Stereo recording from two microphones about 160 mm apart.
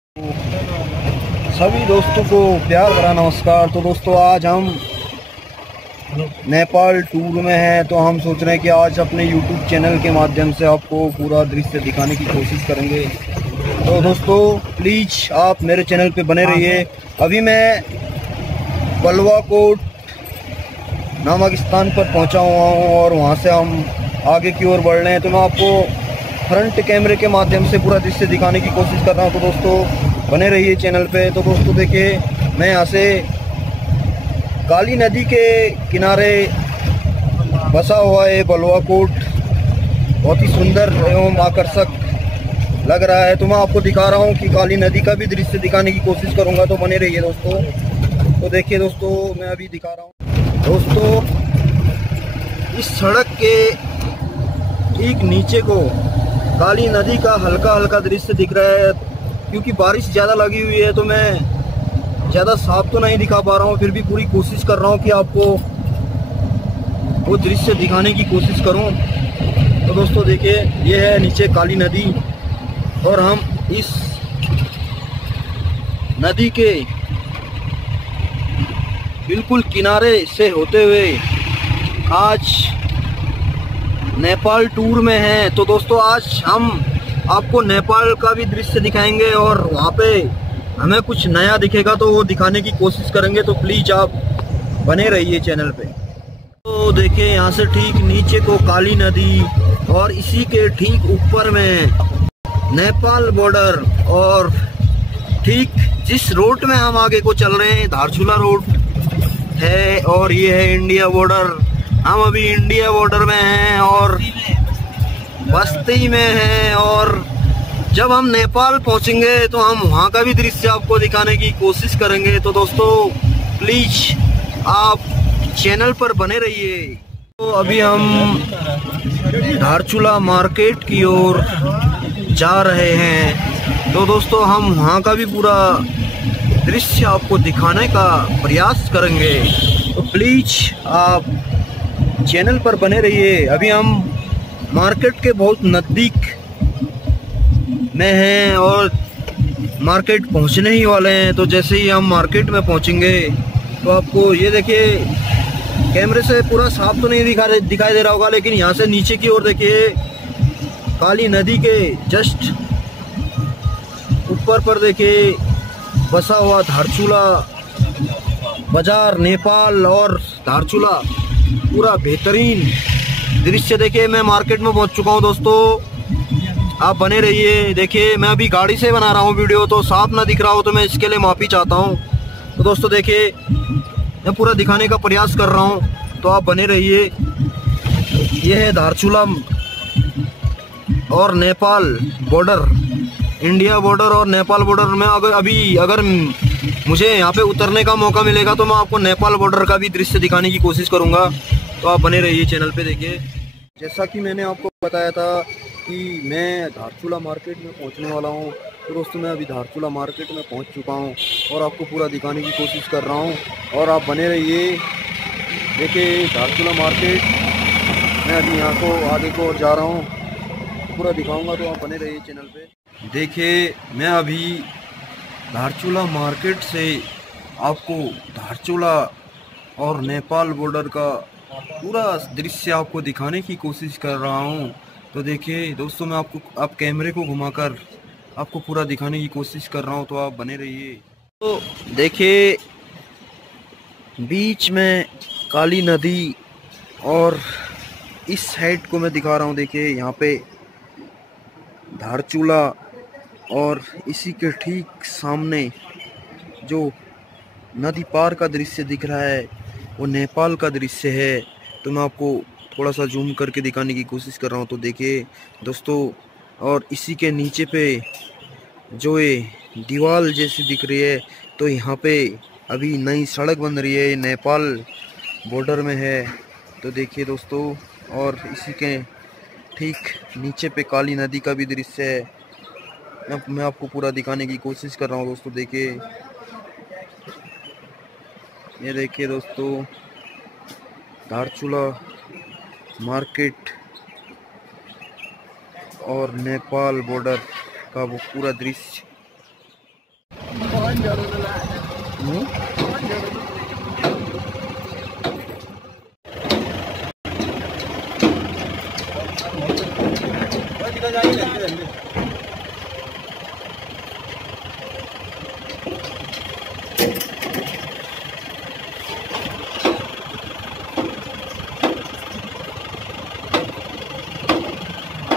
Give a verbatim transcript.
सभी दोस्तों को प्यार भरा नमस्कार। तो दोस्तों आज हम नेपाल टूर में हैं, तो हम सोच रहे हैं कि आज अपने यूट्यूब चैनल के माध्यम से आपको पूरा दृश्य दिखाने की कोशिश करेंगे। तो दोस्तों प्लीज़ आप मेरे चैनल पे बने रहिए। अभी मैं बलवाकोट नामक स्थान पर पहुंचा हुआ हूं और वहां से हम आगे की ओर बढ़ रहे हैं। तो मैं आपको फ्रंट कैमरे के माध्यम से पूरा दृश्य दिखाने की कोशिश कर रहा हूं। तो दोस्तों बने रहिए चैनल पे। तो दोस्तों देखिए, मैं यहाँ से काली नदी के किनारे बसा हुआ है बलवाकोट, बहुत ही सुंदर एवं आकर्षक लग रहा है। तो मैं आपको दिखा रहा हूँ कि काली नदी का भी दृश्य दिखाने की कोशिश करूँगा। तो बने रहिए दोस्तों। तो देखिए दोस्तों, मैं अभी दिखा रहा हूँ। दोस्तों इस सड़क के ठीक नीचे को काली नदी का हल्का हल्का दृश्य दिख रहा है, क्योंकि बारिश ज़्यादा लगी हुई है तो मैं ज़्यादा साफ तो नहीं दिखा पा रहा हूँ, फिर भी पूरी कोशिश कर रहा हूँ कि आपको वो दृश्य दिखाने की कोशिश करूँ। तो दोस्तों देखिए, ये है नीचे काली नदी और हम इस नदी के बिल्कुल किनारे से होते हुए आज नेपाल टूर में हैं। तो दोस्तों आज हम आपको नेपाल का भी दृश्य दिखाएंगे और वहाँ पे हमें कुछ नया दिखेगा तो वो दिखाने की कोशिश करेंगे। तो प्लीज़ आप बने रहिए चैनल पे। तो देखिए, यहाँ से ठीक नीचे को काली नदी और इसी के ठीक ऊपर में नेपाल बॉर्डर, और ठीक जिस रोड में हम आगे को चल रहे हैं धारचूला रोड है और ये है इंडिया बॉर्डर। हम अभी इंडिया बॉर्डर में हैं और बस्ती में हैं, और जब हम नेपाल पहुंचेंगे तो हम वहां का भी दृश्य आपको दिखाने की कोशिश करेंगे। तो दोस्तों प्लीज आप चैनल पर बने रहिए। तो अभी हम धारचूला मार्केट की ओर जा रहे हैं। तो दोस्तों हम वहां का भी पूरा दृश्य आपको दिखाने का प्रयास करेंगे। तो प्लीज आप चैनल पर बने रहिए। अभी हम मार्केट के बहुत नज़दीक में हैं और मार्केट पहुंचने ही वाले हैं। तो जैसे ही हम मार्केट में पहुंचेंगे तो आपको ये देखिए, कैमरे से पूरा साफ तो नहीं दिखा दिखाई दे रहा होगा, लेकिन यहाँ से नीचे की ओर देखिए, काली नदी के जस्ट ऊपर पर देखिए बसा हुआ धारचूला बाजार नेपाल और धारचूला पूरा बेहतरीन दृश्य। देखिए मैं मार्केट में पहुंच चुका हूं दोस्तों, आप बने रहिए। देखिए मैं अभी गाड़ी से बना रहा हूं वीडियो, तो साफ ना दिख रहा हो तो मैं इसके लिए माफ़ी चाहता हूं। तो दोस्तों देखिए मैं पूरा दिखाने का प्रयास कर रहा हूं, तो आप बने रहिए। ये है धारचूला और नेपाल बॉर्डर, इंडिया बॉर्डर और नेपाल बॉर्डर में। अगर अभी अगर मुझे यहाँ पे उतरने का मौका मिलेगा तो मैं आपको नेपाल बॉर्डर का भी दृश्य दिखाने की कोशिश करूँगा, तो आप बने रहिए चैनल पे। देखिए जैसा कि मैंने आपको बताया था कि मैं धारचूला मार्केट में पहुंचने वाला हूं, तो दोस्तों मैं अभी धारचूला मार्केट में पहुंच चुका हूं और आपको पूरा दिखाने की कोशिश कर रहा हूं, और आप बने रहिए। देखिए धारचूला मार्केट, मैं अभी यहाँ को आगे को और जा रहा हूँ, पूरा दिखाऊंगा, तो आप बने रहिए चैनल पे। देखिए मैं अभी धारचूला मार्केट से आपको धारचूला और नेपाल बॉर्डर का पूरा दृश्य आपको दिखाने की कोशिश कर रहा हूं। तो देखिए दोस्तों मैं आपको आप कैमरे को घुमाकर आपको पूरा दिखाने की कोशिश कर रहा हूं, तो आप बने रहिए। तो देखिए बीच में काली नदी और इस साइड को मैं दिखा रहा हूं। देखिए यहाँ पे धारचूला और इसी के ठीक सामने जो नदी पार का दृश्य दिख रहा है वो नेपाल का दृश्य है। तो मैं आपको थोड़ा सा जूम करके दिखाने की कोशिश कर रहा हूँ। तो देखिए दोस्तों, और इसी के नीचे पे जो ये दीवार जैसी दिख रही है, तो यहाँ पे अभी नई सड़क बन रही है, नेपाल बॉर्डर में है। तो देखिए दोस्तों, और इसी के ठीक नीचे पे काली नदी का भी दृश्य है। मैं आपको पूरा दिखाने की कोशिश कर रहा हूँ दोस्तों। देखिए ये देखिए दोस्तों धारचूला मार्केट और नेपाल बॉर्डर का वो पूरा दृश्य।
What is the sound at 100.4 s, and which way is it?
Speech, 25° left (ahead or behind).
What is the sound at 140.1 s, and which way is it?
A man's voice, 5° right (ahead or behind).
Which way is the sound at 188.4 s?
15° left (ahead or behind).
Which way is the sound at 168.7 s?
50° left (ahead or behind).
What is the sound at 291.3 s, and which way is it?
Speech, centre (ahead or behind).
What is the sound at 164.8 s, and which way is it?
Speech, 25° left (ahead or behind).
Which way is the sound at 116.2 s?
Centre (ahead or behind).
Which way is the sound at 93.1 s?
5° left (ahead or behind).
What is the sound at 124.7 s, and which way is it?
Speech, centre (ahead or behind).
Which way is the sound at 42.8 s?
5° right (ahead or behind).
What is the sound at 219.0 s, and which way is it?
Speech, centre (ahead or behind).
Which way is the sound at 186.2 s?
15° left (ahead or behind).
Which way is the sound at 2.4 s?
Centre (ahead or behind).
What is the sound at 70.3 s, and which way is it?
Speech, 25° left (ahead or behind).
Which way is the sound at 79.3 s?
5° right (ahead or behind).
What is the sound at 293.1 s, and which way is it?
Speech, 10° right (ahead or behind).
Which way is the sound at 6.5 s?
Centre (ahead or behind).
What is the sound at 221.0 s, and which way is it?
Speech, 5° left (ahead or behind).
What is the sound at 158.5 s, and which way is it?
Speech, 15° left (ahead or behind).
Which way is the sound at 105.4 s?
15° left (ahead or behind).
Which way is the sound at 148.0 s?
5° right (ahead or behind).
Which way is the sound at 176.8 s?
10° left (ahead or behind).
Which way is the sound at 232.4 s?
10° right (ahead or behind).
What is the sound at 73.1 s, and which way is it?
Speech, 90° left.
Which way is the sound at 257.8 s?
10° right (ahead or behind).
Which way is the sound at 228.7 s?
Centre (ahead or behind).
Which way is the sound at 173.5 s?
10° left (ahead or behind).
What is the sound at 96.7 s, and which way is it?
Speech, 10° left (ahead or behind).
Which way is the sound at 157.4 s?
50° left (ahead or behind).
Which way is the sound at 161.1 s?
20° left (ahead or behind).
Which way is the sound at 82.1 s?
Centre (ahead or behind).